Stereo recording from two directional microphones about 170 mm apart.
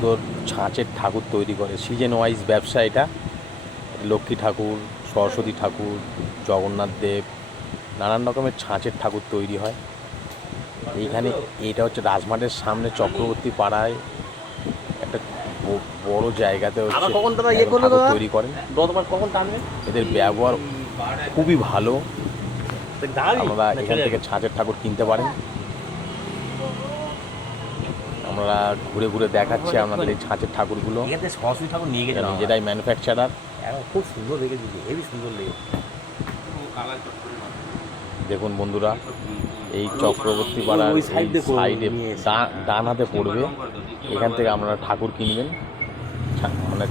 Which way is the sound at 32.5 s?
30° right (ahead or behind).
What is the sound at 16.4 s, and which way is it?
Speech, centre (ahead or behind).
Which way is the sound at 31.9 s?
15° right (ahead or behind).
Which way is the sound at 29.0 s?
5° left (ahead or behind).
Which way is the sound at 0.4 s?
5° right (ahead or behind).